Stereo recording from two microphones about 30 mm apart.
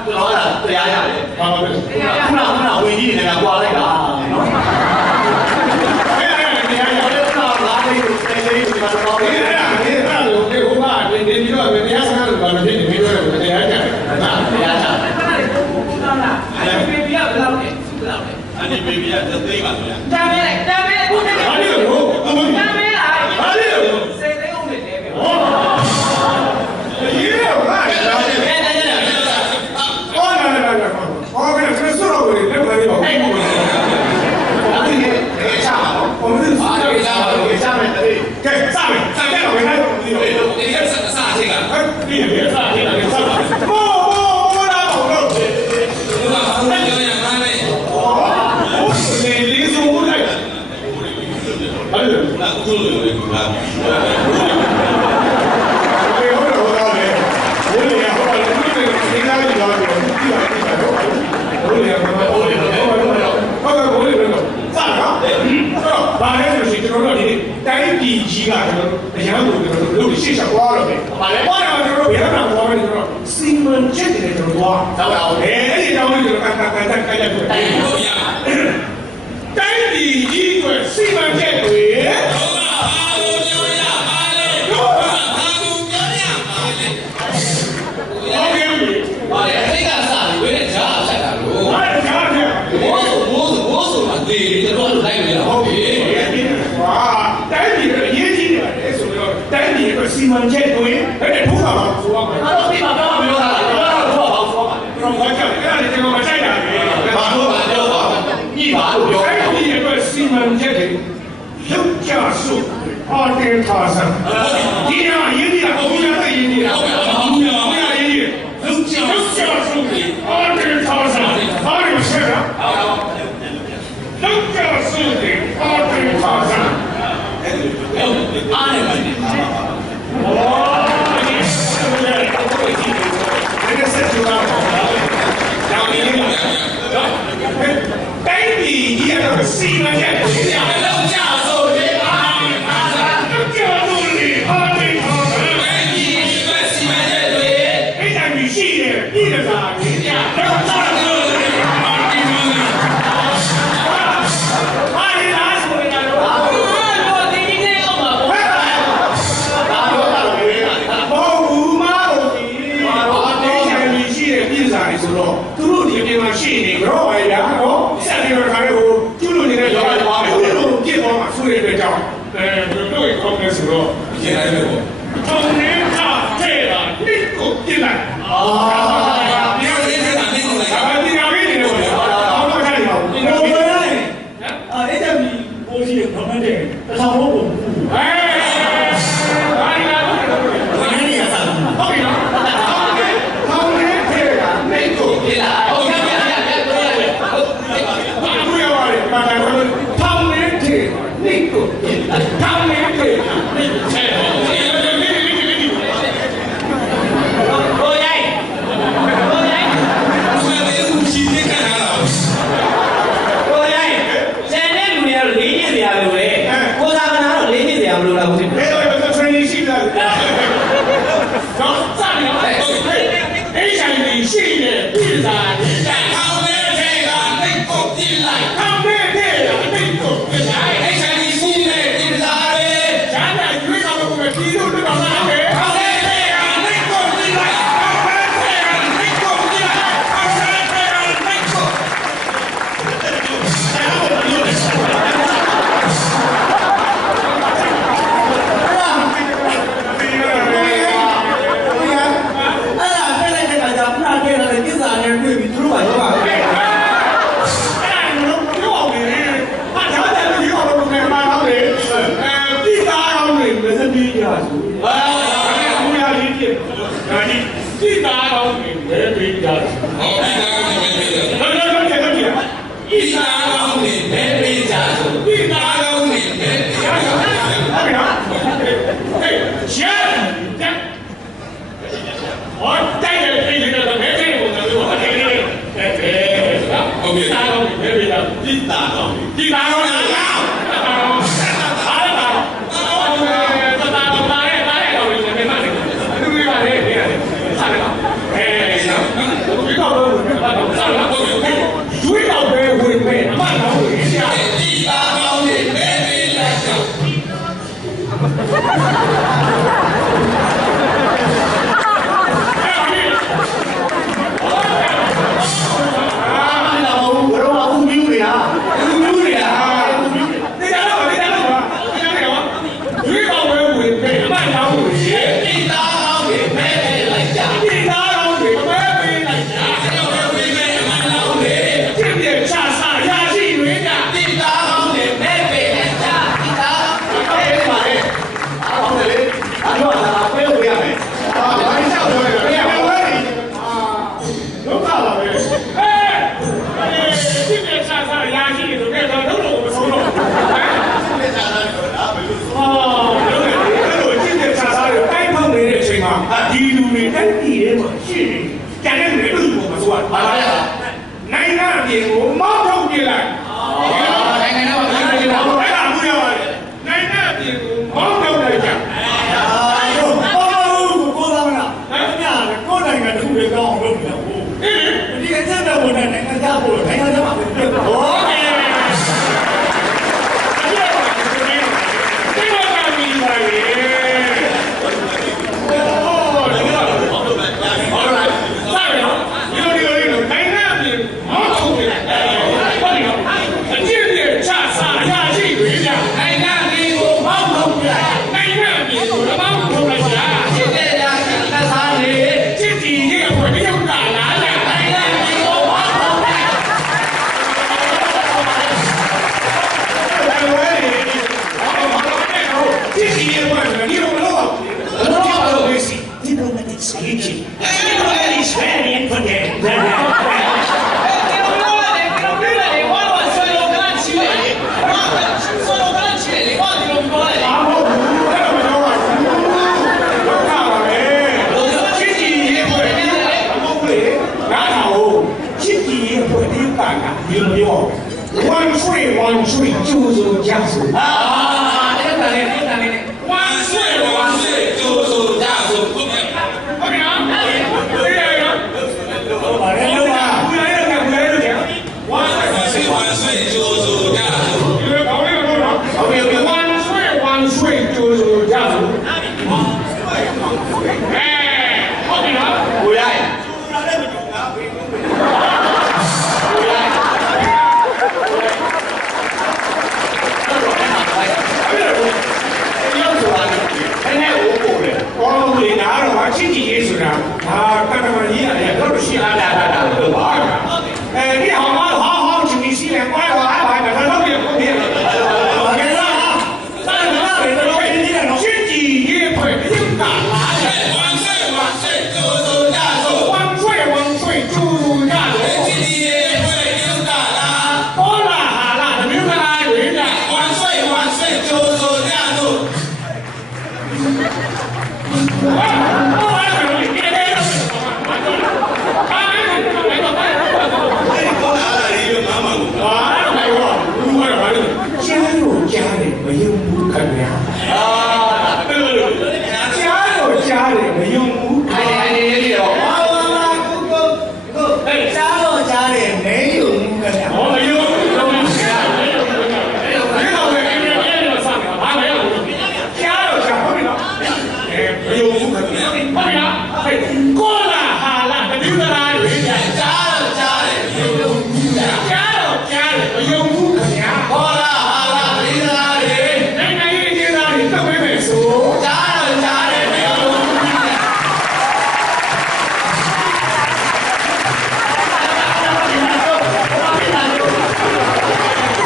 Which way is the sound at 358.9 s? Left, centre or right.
Centre.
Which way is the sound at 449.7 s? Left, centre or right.
Centre.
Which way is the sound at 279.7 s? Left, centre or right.
Centre.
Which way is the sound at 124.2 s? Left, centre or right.
Centre.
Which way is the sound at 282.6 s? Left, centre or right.
Centre.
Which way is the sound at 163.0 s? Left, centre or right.
Centre.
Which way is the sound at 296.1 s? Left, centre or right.
Centre.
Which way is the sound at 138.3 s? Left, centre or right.
Centre.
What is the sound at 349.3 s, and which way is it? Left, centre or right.
Chatter, centre.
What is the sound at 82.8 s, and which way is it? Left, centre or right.
Music, centre.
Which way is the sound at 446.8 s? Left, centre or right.
Centre.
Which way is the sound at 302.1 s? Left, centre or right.
Centre.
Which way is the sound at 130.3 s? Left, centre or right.
Centre.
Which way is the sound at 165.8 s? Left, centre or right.
Centre.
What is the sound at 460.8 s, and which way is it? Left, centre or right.
Bleat, centre.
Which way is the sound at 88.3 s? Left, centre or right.
Centre.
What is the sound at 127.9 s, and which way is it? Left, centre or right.
Chatter, centre.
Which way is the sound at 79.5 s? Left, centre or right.
Centre.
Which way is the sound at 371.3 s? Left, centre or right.
Centre.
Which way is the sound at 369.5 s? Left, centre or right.
Centre.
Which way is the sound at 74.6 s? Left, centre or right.
Centre.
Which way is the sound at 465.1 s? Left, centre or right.
Centre.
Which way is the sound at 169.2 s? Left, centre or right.
Centre.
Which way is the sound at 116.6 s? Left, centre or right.
Centre.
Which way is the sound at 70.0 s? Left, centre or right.
Centre.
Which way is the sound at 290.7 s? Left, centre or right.
Centre.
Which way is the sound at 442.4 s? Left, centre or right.
Centre.